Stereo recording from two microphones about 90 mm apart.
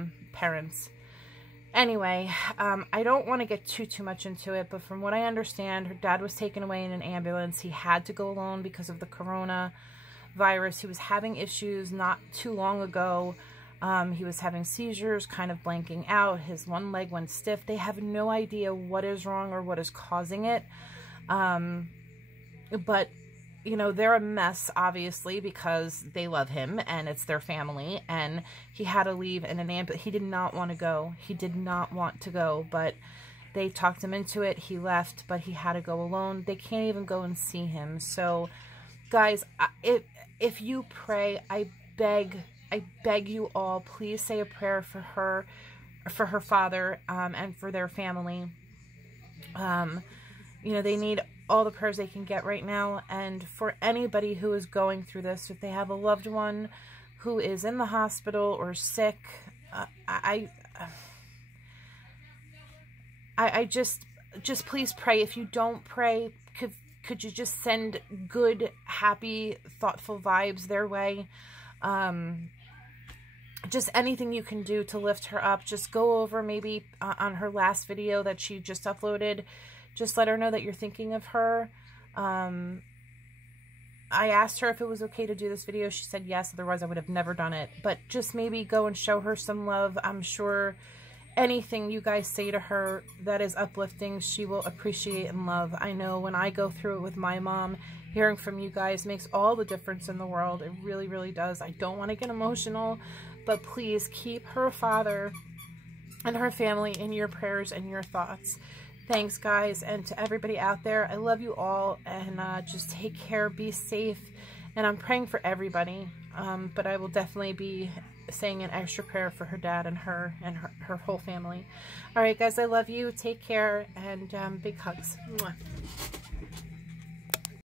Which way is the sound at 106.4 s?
15° right (ahead or behind).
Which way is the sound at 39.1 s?
15° right (ahead or behind).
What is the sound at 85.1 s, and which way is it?
Speech, 20° right (ahead or behind).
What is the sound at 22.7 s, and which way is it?
A woman's voice, 25° right (ahead or behind).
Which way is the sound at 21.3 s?
20° right (ahead or behind).